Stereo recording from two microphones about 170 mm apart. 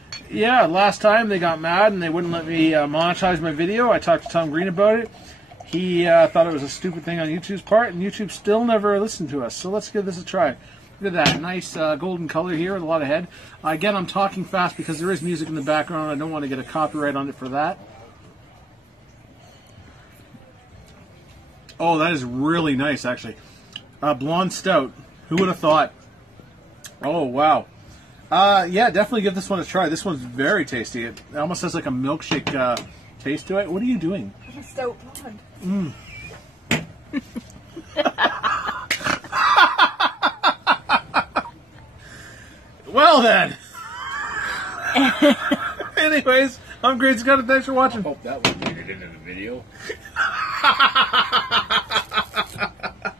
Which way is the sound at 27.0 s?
5° right (ahead or behind).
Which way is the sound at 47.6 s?
10° right (ahead or behind).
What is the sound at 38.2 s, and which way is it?
Snicker, 10° left (ahead or behind).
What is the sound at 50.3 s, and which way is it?
Snicker, centre (ahead or behind).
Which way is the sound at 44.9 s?
5° left (ahead or behind).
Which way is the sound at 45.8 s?
20° right (ahead or behind).